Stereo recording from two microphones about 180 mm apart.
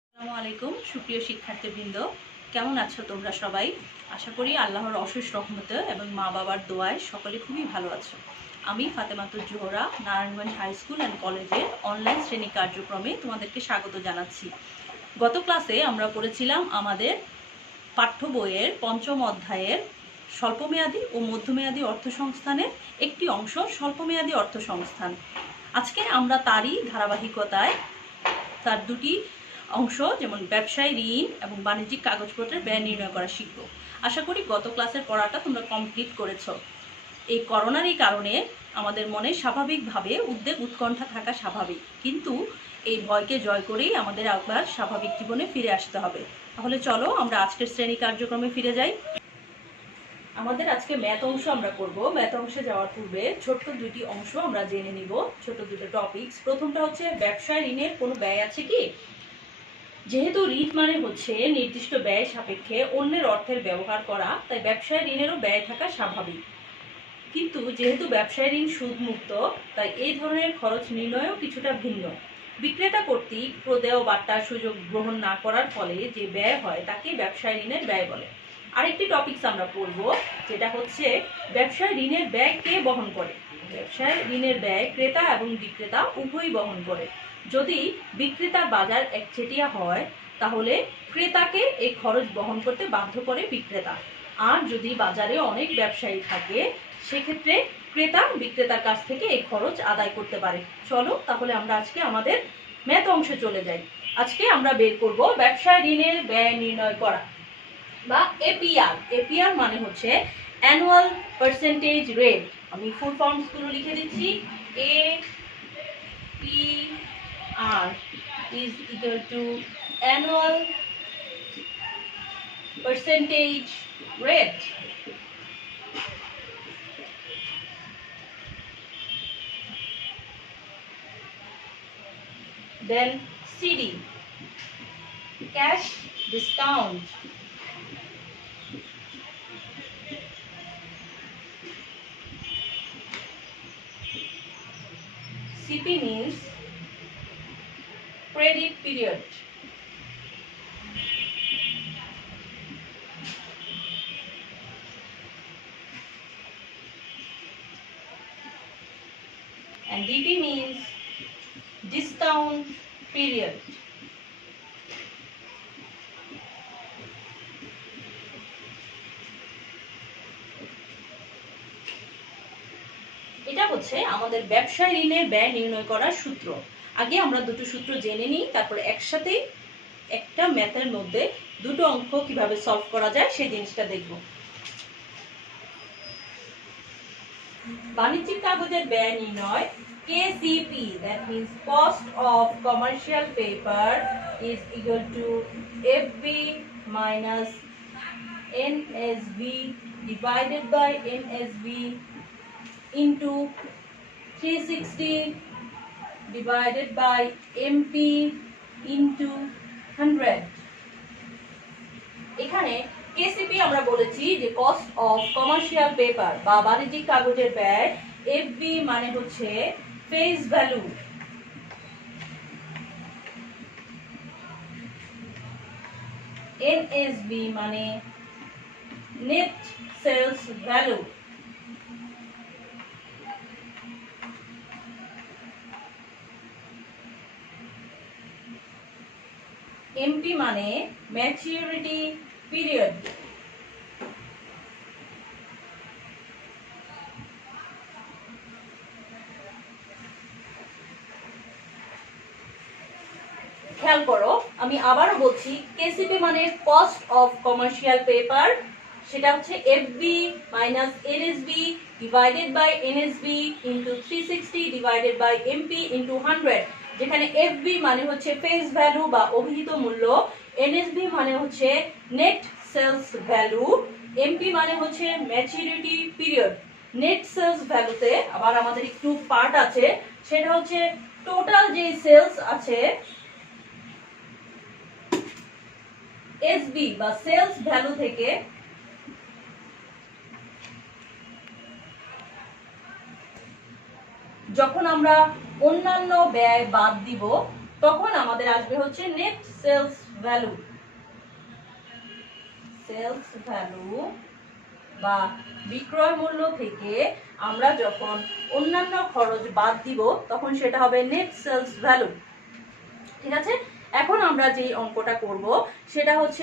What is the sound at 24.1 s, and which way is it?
A woman's voice, 15° right (ahead or behind).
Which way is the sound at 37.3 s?
15° right (ahead or behind).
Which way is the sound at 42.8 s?
15° right (ahead or behind).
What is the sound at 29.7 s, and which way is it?
A woman's voice, 15° right (ahead or behind).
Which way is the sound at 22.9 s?
15° right (ahead or behind).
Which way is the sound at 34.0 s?
15° right (ahead or behind).